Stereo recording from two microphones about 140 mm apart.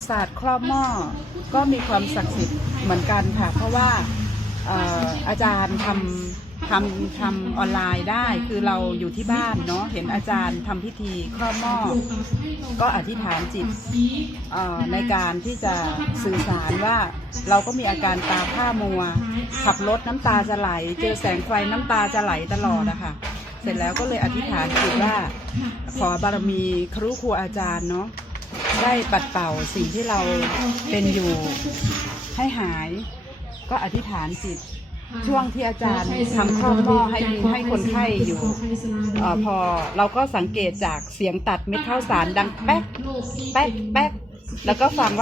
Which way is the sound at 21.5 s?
10° left (ahead or behind).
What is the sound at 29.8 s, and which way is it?
Speech, 5° left (ahead or behind).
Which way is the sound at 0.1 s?
25° left (ahead or behind).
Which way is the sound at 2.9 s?
25° left (ahead or behind).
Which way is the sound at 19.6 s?
20° left (ahead or behind).